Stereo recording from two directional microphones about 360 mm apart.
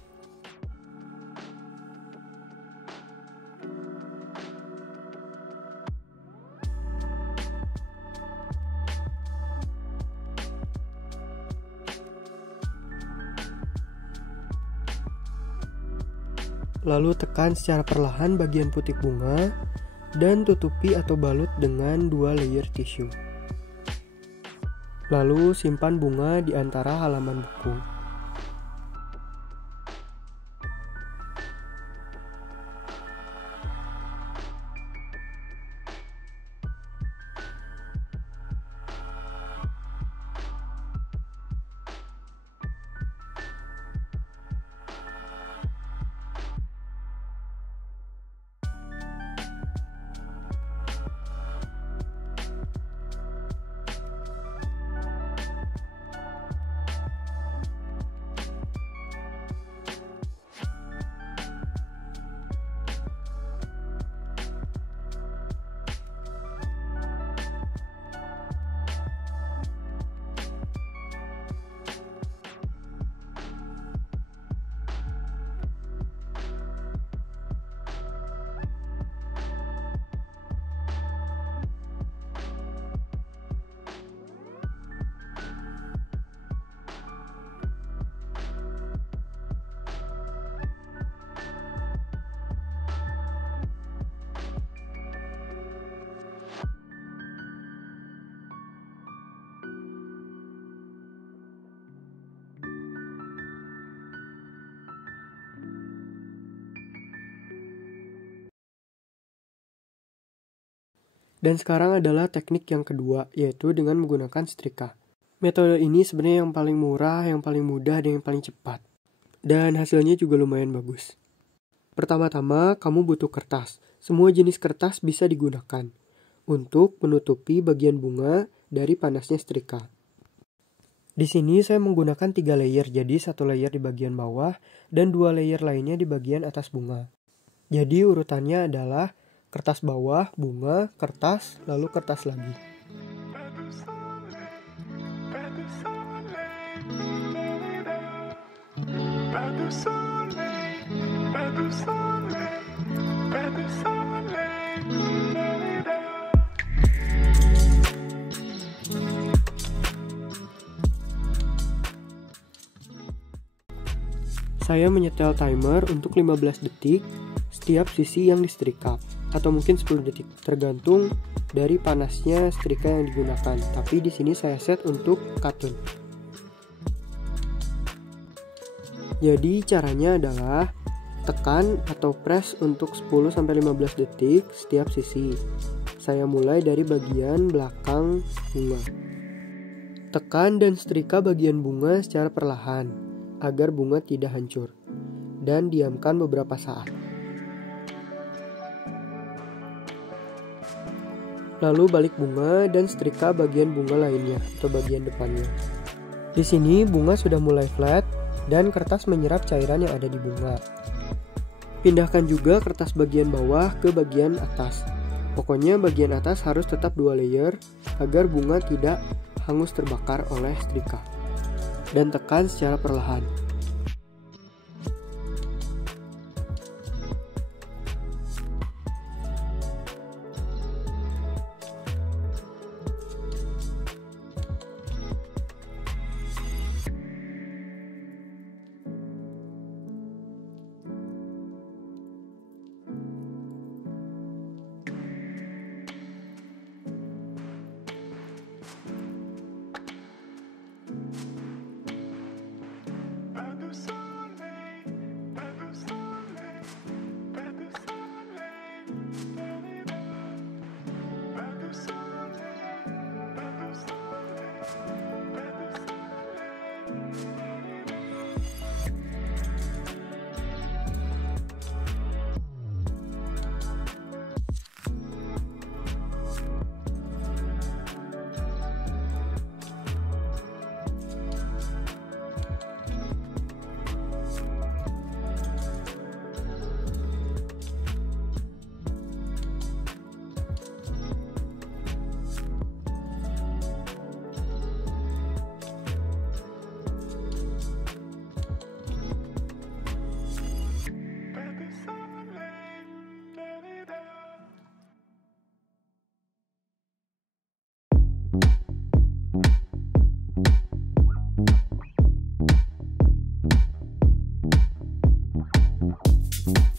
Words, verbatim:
Lalu tekan secara perlahan bagian putih bunga dan tutupi atau balut dengan dua layer tisu. Lalu simpan bunga di antara halaman buku. Dan sekarang adalah teknik yang kedua, yaitu dengan menggunakan setrika. Metode ini sebenarnya yang paling murah, yang paling mudah, dan yang paling cepat. Dan hasilnya juga lumayan bagus. Pertama-tama, kamu butuh kertas. Semua jenis kertas bisa digunakan untuk menutupi bagian bunga dari panasnya setrika. Di sini saya menggunakan tiga layer, jadi satu layer di bagian bawah dan dua layer lainnya di bagian atas bunga. Jadi urutannya adalah kertas bawah, bunga, kertas, lalu kertas lagi. Saya menyetel timer untuk lima belas detik setiap sisi yang disetrika, atau mungkin sepuluh detik, tergantung dari panasnya setrika yang digunakan. Tapi di sini saya set untuk katun. Jadi caranya adalah tekan atau press untuk sepuluh sampai lima belas detik setiap sisi. Saya mulai dari bagian belakang bunga. Tekan dan setrika bagian bunga secara perlahan agar bunga tidak hancur, dan diamkan beberapa saat. Lalu balik bunga dan setrika bagian bunga lainnya atau bagian depannya. Di sini bunga sudah mulai flat dan kertas menyerap cairan yang ada di bunga. Pindahkan juga kertas bagian bawah ke bagian atas. Pokoknya bagian atas harus tetap dua layer agar bunga tidak hangus terbakar oleh setrika. Dan tekan secara perlahan.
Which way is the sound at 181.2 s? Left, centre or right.
Centre.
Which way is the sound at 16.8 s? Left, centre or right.
Centre.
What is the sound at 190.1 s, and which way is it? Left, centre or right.
Speech, centre.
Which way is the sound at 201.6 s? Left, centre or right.
Centre.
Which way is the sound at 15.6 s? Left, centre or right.
Centre.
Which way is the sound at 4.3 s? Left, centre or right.
Centre.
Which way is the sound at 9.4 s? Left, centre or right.
Centre.